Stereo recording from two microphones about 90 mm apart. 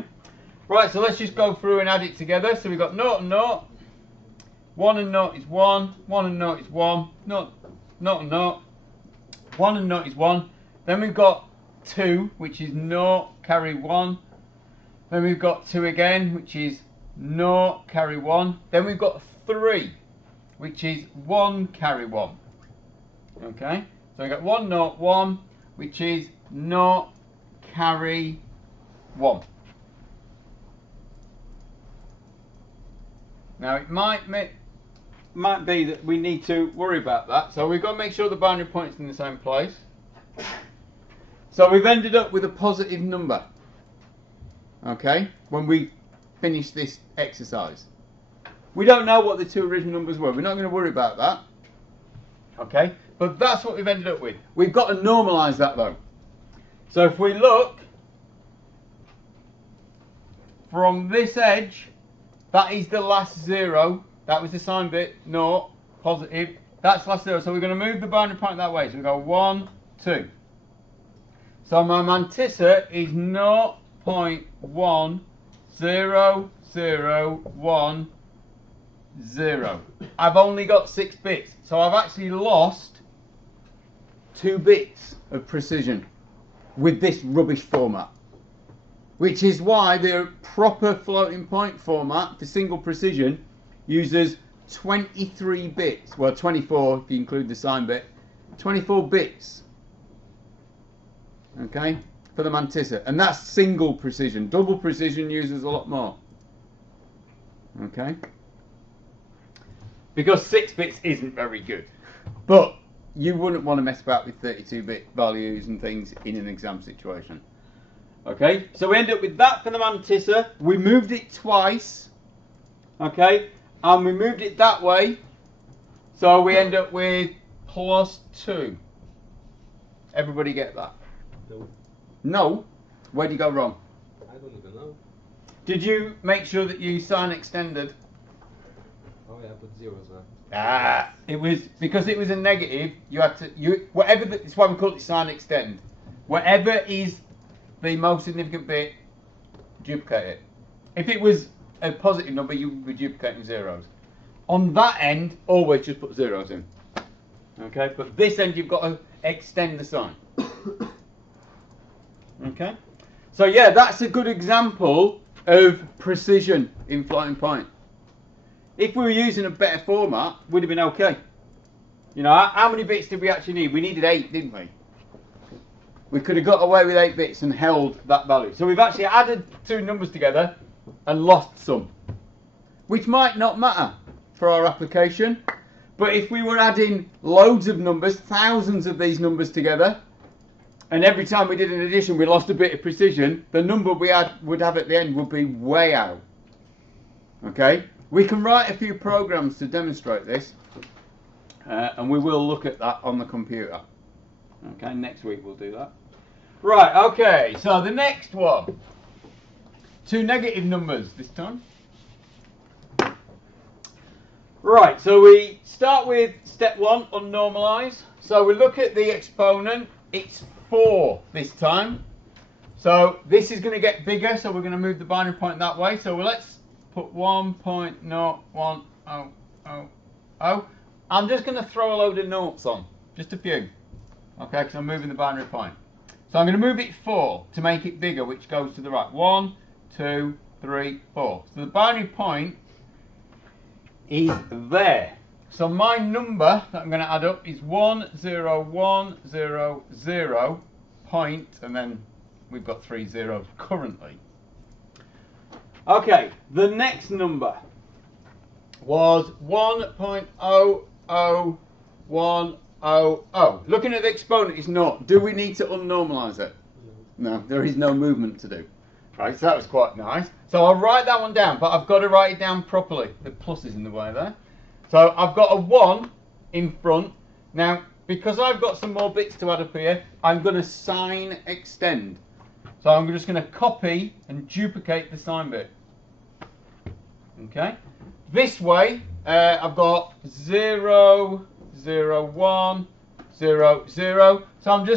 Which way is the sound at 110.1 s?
20° right (ahead or behind).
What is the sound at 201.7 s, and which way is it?
A man's voice, 25° right (ahead or behind).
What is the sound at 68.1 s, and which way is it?
Speech, 20° right (ahead or behind).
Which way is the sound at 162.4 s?
25° right (ahead or behind).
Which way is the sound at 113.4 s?
35° right (ahead or behind).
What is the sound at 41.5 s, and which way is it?
A man's voice, 30° right (ahead or behind).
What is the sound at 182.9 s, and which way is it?
A man's voice, 35° right (ahead or behind).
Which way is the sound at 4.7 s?
15° right (ahead or behind).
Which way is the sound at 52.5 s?
20° right (ahead or behind).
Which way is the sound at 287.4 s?
20° right (ahead or behind).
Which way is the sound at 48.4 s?
30° right (ahead or behind).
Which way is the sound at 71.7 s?
20° right (ahead or behind).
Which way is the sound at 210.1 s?
10° right (ahead or behind).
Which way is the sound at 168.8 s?
25° right (ahead or behind).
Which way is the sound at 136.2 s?
20° right (ahead or behind).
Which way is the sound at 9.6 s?
15° right (ahead or behind).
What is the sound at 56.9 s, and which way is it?
A man's voice, 20° right (ahead or behind).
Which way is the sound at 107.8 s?
35° right (ahead or behind).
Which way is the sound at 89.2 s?
40° right (ahead or behind).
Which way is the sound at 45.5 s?
35° right (ahead or behind).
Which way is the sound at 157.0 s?
10° right (ahead or behind).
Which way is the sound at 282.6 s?
20° right (ahead or behind).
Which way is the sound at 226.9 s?
15° right (ahead or behind).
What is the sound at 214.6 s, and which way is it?
Speech, 20° right (ahead or behind).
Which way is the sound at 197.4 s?
30° right (ahead or behind).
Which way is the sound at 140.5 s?
25° right (ahead or behind).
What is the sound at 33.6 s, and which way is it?
Speech, 20° right (ahead or behind).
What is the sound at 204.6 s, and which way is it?
Speech, 20° right (ahead or behind).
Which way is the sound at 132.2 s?
35° right (ahead or behind).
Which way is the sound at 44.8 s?
40° right (ahead or behind).